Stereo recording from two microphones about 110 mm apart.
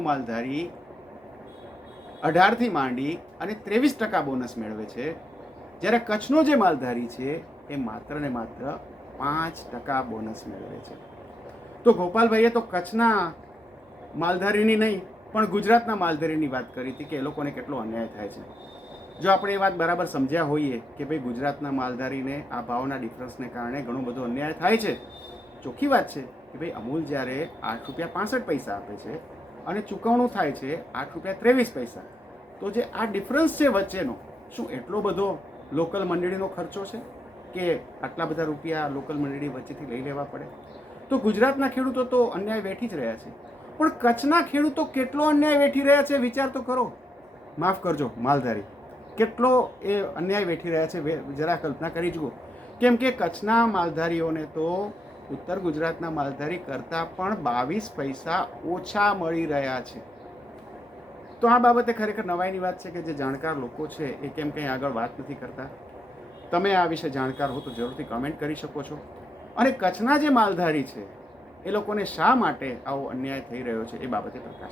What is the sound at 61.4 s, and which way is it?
Speech, 15° left (ahead or behind).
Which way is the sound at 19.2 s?
15° left (ahead or behind).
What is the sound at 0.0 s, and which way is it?
Speech, 5° left (ahead or behind).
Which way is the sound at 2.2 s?
5° left (ahead or behind).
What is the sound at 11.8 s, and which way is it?
A man's voice, 15° left (ahead or behind).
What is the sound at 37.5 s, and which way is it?
Speech, 20° left (ahead or behind).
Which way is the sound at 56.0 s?
10° left (ahead or behind).